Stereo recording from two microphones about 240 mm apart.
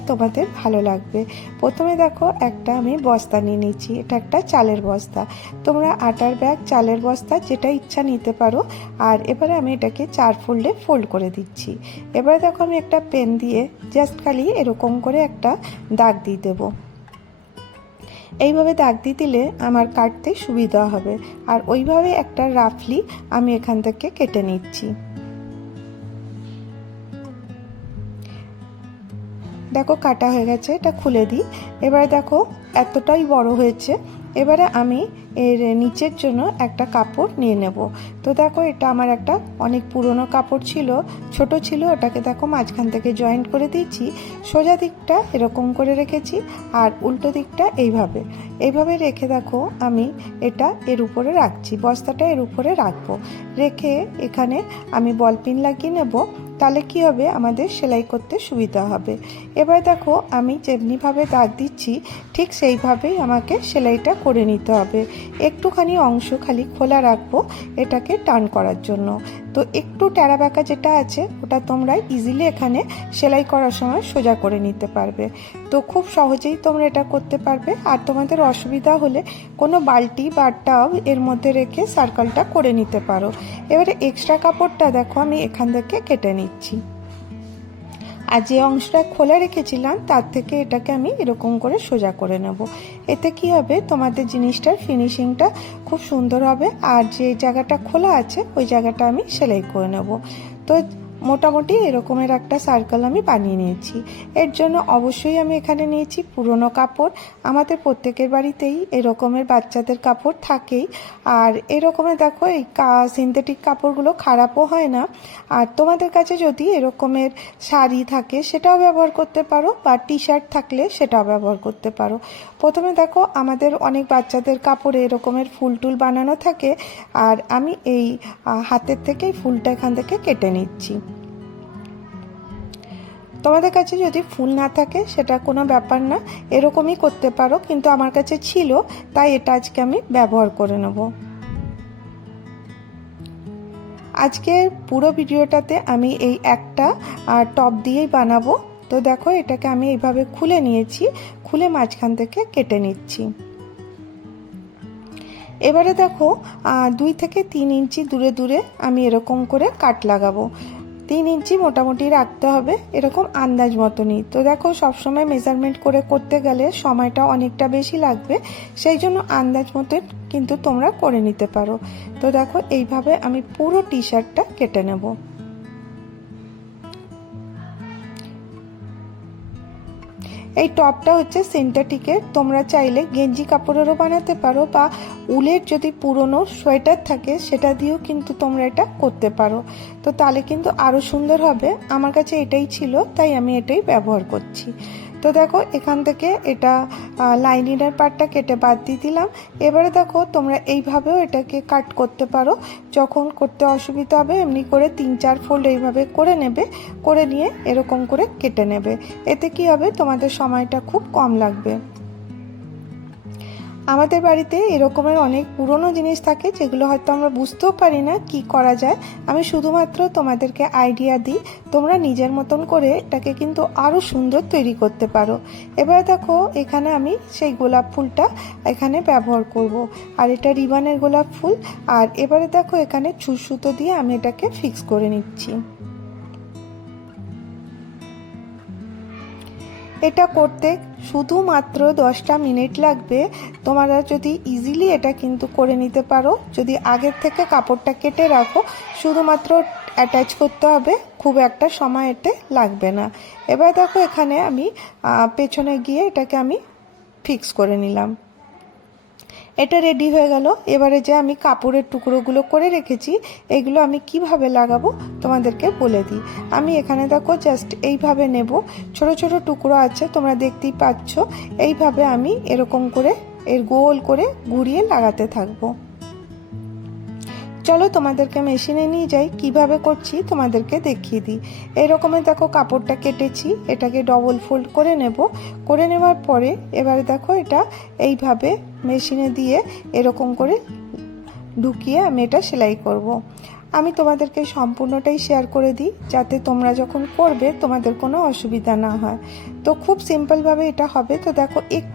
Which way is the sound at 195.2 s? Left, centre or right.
Left.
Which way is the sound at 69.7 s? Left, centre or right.
Left.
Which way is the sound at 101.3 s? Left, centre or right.
Left.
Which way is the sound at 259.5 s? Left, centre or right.
Left.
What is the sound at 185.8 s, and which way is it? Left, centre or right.
A woman's voice, left.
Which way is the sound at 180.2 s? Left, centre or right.
Left.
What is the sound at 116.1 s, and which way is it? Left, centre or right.
A woman's voice, left.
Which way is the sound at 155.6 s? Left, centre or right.
Left.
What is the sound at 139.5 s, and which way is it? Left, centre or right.
A woman's voice, left.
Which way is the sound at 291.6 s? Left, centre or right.
Left.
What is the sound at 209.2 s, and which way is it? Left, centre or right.
A woman's voice, left.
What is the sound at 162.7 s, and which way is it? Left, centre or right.
A woman's voice, left.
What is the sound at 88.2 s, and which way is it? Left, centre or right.
Speech, left.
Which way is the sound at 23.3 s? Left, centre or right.
Left.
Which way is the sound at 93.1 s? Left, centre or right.
Left.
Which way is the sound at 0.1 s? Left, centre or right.
Left.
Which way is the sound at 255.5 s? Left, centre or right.
Left.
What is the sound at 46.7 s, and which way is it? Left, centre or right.
A woman's voice, left.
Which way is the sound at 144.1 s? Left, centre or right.
Left.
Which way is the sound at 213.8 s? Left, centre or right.
Left.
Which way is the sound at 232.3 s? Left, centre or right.
Left.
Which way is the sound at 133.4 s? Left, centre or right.
Left.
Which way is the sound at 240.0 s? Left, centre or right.
Left.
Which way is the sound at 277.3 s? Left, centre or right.
Left.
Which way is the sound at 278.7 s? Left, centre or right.
Left.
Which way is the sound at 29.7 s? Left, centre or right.
Left.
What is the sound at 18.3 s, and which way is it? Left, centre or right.
A woman's voice, left.